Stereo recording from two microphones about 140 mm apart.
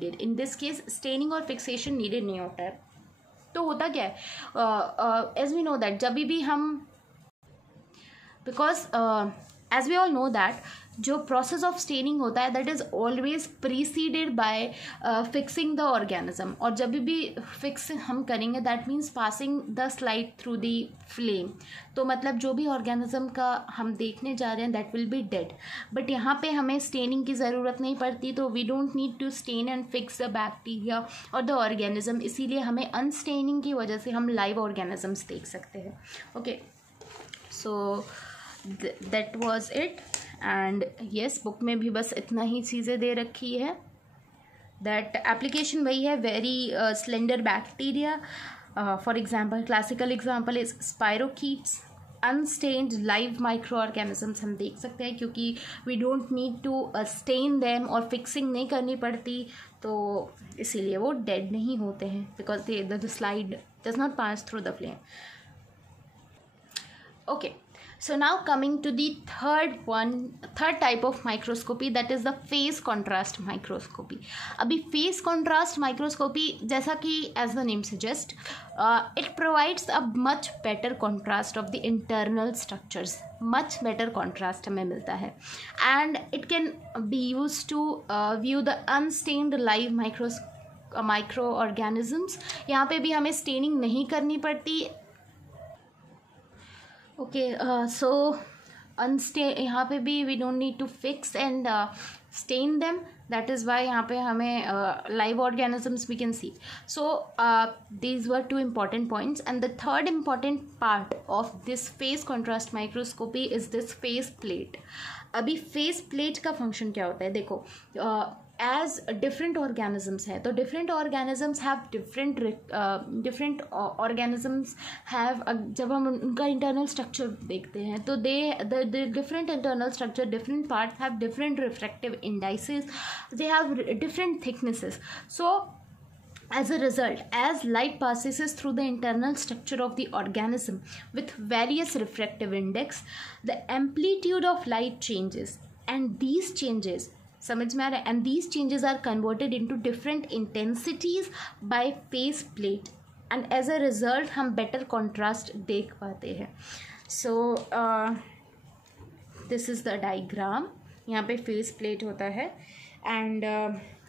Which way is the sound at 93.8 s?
Centre (ahead or behind).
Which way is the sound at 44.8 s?
5° left (ahead or behind).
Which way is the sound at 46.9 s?
Centre (ahead or behind).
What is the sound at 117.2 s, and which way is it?
A woman's voice, 5° right (ahead or behind).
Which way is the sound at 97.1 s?
Centre (ahead or behind).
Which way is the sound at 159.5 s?
Centre (ahead or behind).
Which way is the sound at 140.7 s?
Centre (ahead or behind).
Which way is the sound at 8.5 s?
Centre (ahead or behind).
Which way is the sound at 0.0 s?
Centre (ahead or behind).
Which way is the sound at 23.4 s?
Centre (ahead or behind).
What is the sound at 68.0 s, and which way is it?
A woman's voice, 5° right (ahead or behind).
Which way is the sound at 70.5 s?
Centre (ahead or behind).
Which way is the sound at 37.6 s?
Centre (ahead or behind).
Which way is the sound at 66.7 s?
5° left (ahead or behind).